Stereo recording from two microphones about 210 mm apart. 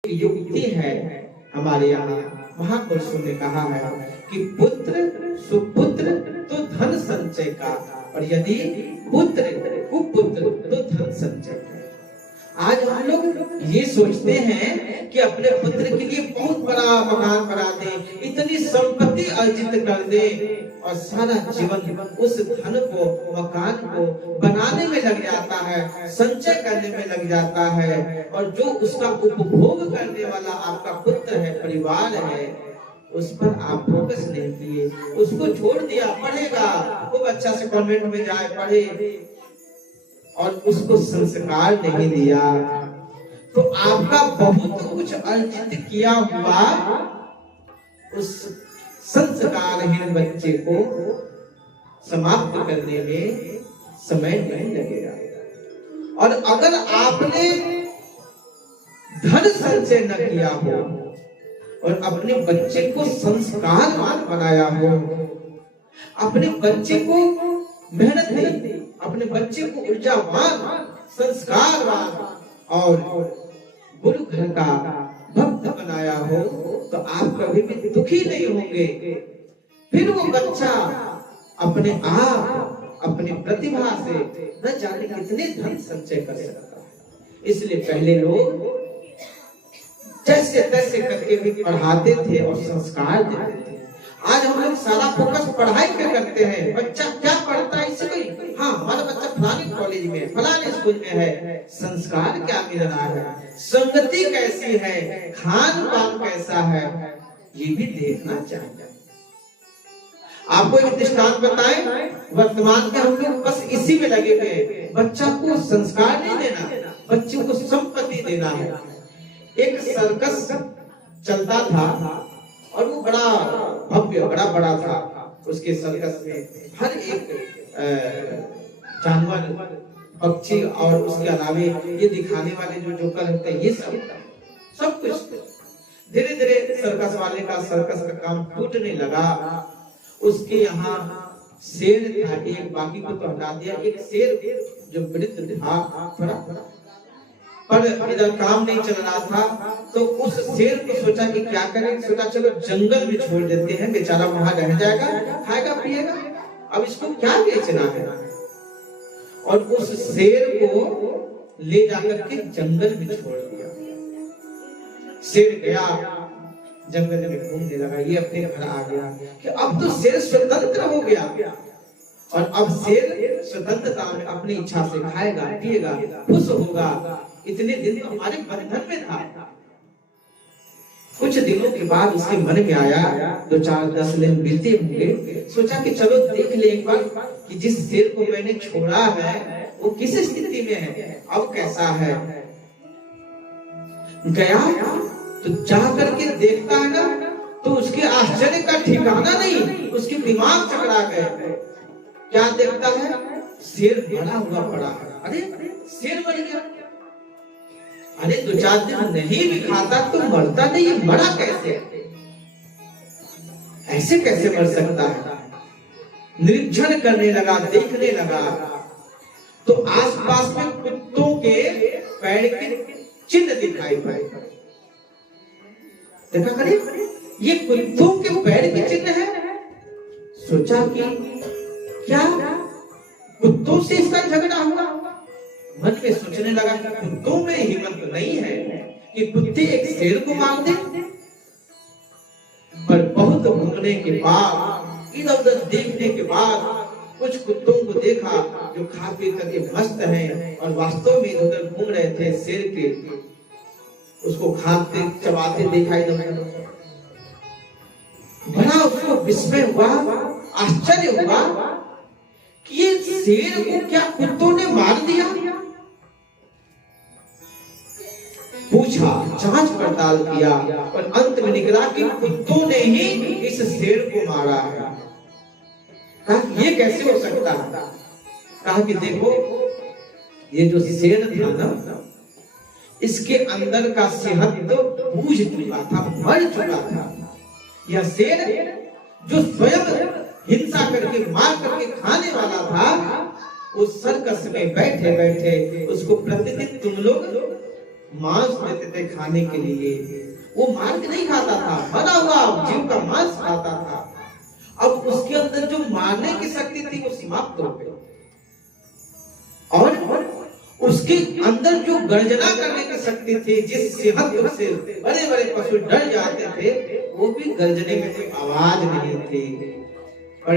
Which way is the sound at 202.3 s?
50° right (ahead or behind).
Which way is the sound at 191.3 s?
50° right (ahead or behind).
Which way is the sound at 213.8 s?
50° right (ahead or behind).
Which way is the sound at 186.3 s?
50° right (ahead or behind).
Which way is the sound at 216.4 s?
50° right (ahead or behind).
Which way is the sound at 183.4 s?
50° right (ahead or behind).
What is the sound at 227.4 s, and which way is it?
A man's voice, 50° right (ahead or behind).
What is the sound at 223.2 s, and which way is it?
A man's voice, 50° right (ahead or behind).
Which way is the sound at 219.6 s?
50° right (ahead or behind).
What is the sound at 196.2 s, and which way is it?
A man's voice, 50° right (ahead or behind).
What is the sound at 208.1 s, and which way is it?
A man's voice, 50° right (ahead or behind).